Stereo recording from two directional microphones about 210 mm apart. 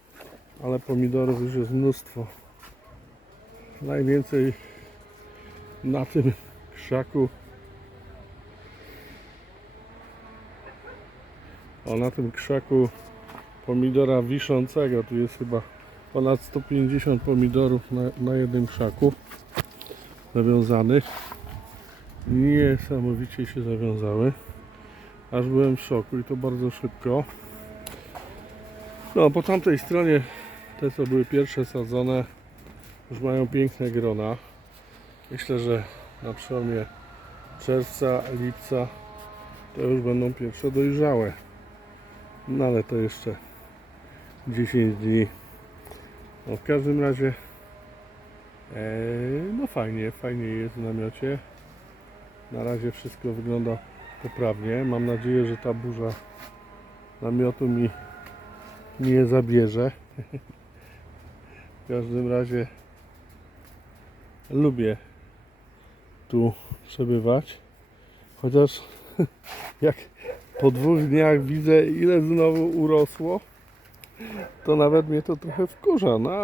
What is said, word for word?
Ale pomidorów już jest mnóstwo. Najwięcej na tym krzaku. O, na tym krzaku pomidora wiszącego. Tu jest chyba ponad sto pięćdziesiąt pomidorów na, na jednym krzaku zawiązanych. Niesamowicie się zawiązały. Aż byłem w szoku i to bardzo szybko. No, po tamtej stronie te, co były pierwsze sadzone, już mają piękne grona. Myślę, że na przełomie czerwca, lipca to już będą pierwsze dojrzałe. No ale to jeszcze dziesięć dni. No, w każdym razie ee, no fajnie, fajnie jest w namiocie. Na razie wszystko wygląda poprawnie. Mam nadzieję, że ta burza namiotu mi nie zabierze. W każdym razie lubię tu przebywać. Chociaż jak po dwóch dniach widzę, ile znowu urosło, to nawet mnie to trochę wkurza. No,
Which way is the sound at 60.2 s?
Centre (ahead or behind).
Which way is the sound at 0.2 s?
10° left (ahead or behind).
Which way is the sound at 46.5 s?
10° left (ahead or behind).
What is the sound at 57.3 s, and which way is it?
Speech, 10° left (ahead or behind).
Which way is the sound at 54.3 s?
5° left (ahead or behind).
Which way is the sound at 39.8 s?
5° left (ahead or behind).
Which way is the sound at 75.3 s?
35° left (ahead or behind).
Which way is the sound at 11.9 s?
5° left (ahead or behind).